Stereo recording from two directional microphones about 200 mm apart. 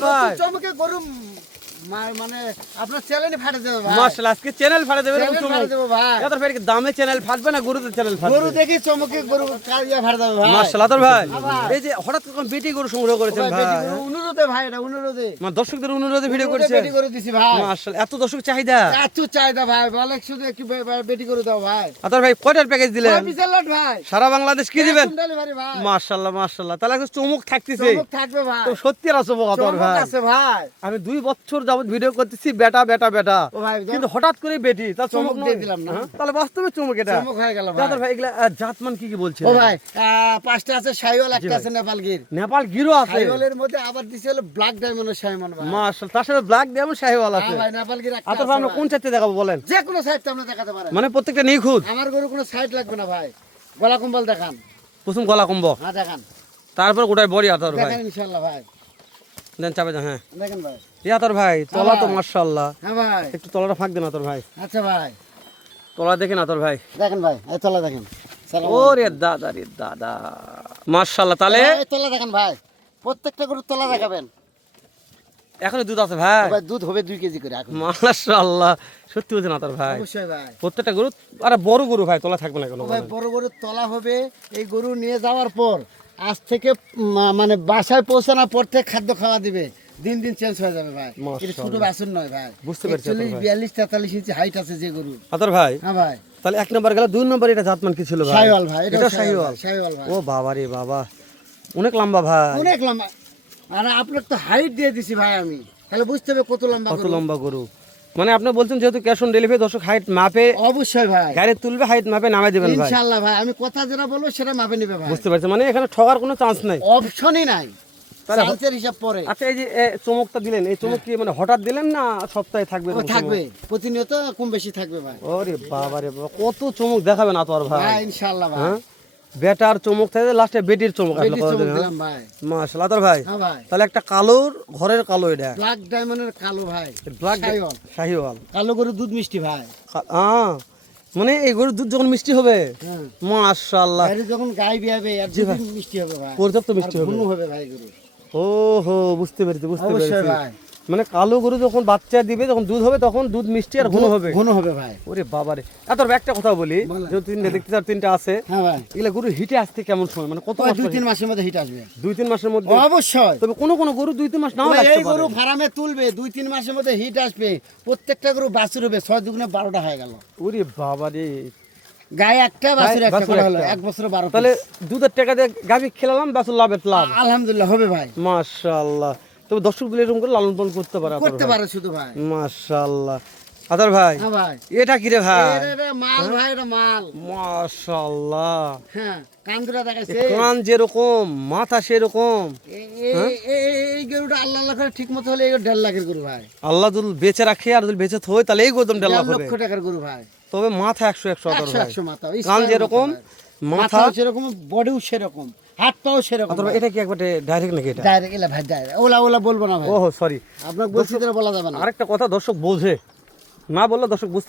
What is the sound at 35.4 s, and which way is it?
Speech, 45° right (ahead or behind).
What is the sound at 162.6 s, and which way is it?
A man's voice, 40° right (ahead or behind).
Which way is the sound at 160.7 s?
40° right (ahead or behind).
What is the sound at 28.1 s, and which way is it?
Speech, 45° right (ahead or behind).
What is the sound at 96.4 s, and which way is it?
Speech, 5° right (ahead or behind).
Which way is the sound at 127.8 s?
45° right (ahead or behind).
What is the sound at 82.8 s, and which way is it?
Speech, 50° right (ahead or behind).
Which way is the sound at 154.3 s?
40° right (ahead or behind).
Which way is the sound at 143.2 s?
15° right (ahead or behind).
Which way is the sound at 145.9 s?
40° right (ahead or behind).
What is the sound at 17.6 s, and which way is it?
Speech, centre (ahead or behind).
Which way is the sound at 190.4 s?
10° right (ahead or behind).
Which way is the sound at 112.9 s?
45° right (ahead or behind).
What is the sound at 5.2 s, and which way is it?
Speech, 55° right (ahead or behind).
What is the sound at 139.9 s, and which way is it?
Speech, 15° right (ahead or behind).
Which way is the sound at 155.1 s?
5° left (ahead or behind).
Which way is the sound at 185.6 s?
50° right (ahead or behind).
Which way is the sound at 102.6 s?
40° right (ahead or behind).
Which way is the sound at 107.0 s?
5° right (ahead or behind).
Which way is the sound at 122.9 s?
30° right (ahead or behind).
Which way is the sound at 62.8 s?
50° right (ahead or behind).